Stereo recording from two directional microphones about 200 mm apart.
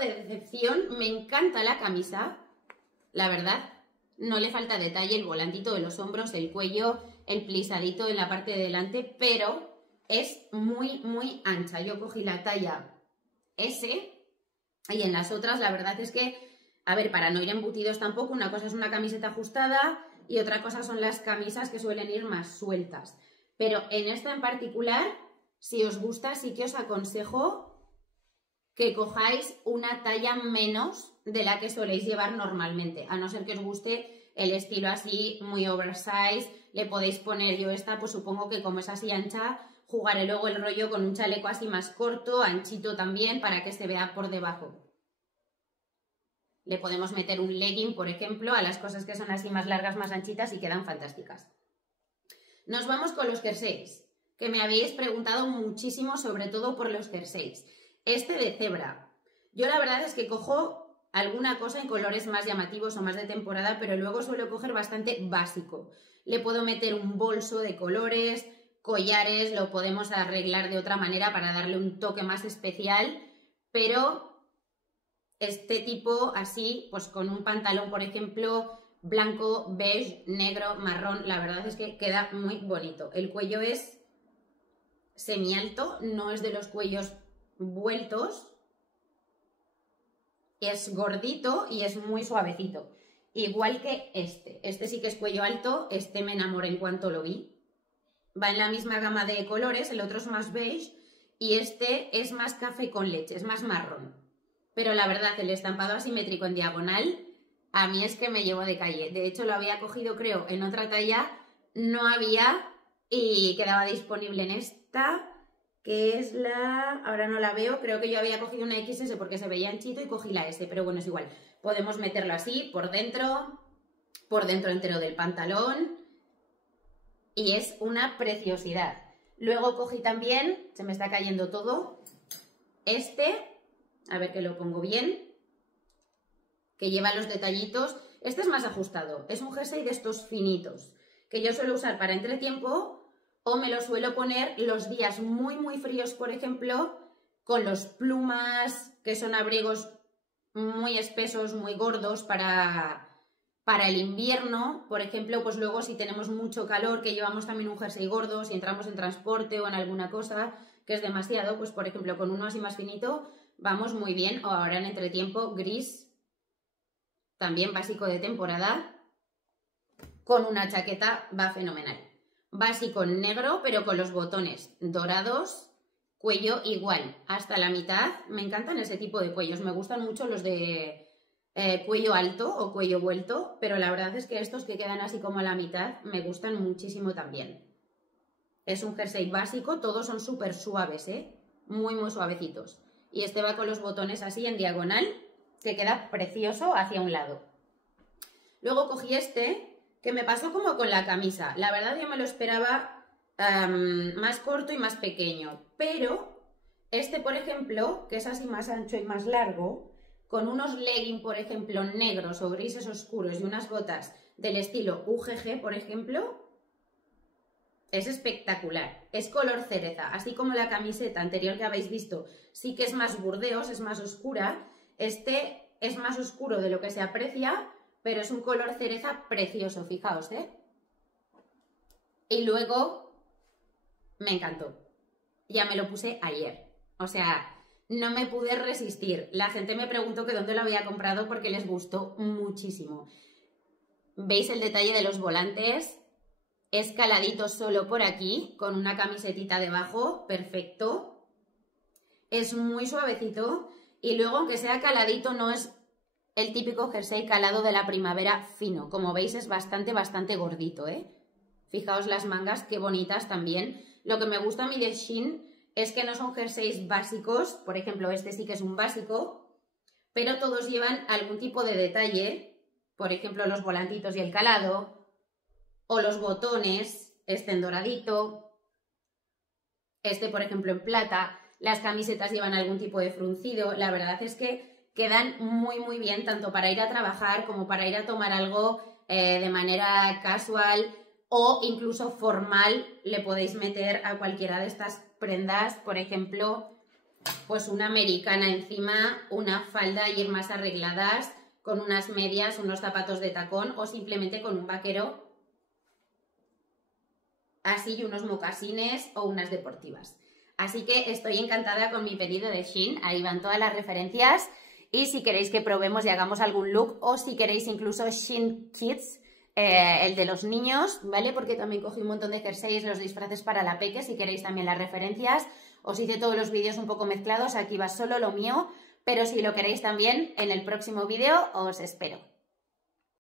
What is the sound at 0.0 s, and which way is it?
A woman's voice, 20° right (ahead or behind).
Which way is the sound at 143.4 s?
20° right (ahead or behind).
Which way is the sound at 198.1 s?
20° right (ahead or behind).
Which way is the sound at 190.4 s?
20° right (ahead or behind).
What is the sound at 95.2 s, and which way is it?
A woman's voice, 20° right (ahead or behind).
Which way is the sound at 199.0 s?
20° right (ahead or behind).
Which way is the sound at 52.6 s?
20° right (ahead or behind).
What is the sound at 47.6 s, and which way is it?
A woman's voice, 20° right (ahead or behind).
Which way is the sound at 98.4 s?
15° right (ahead or behind).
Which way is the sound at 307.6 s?
15° right (ahead or behind).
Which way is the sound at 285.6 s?
20° right (ahead or behind).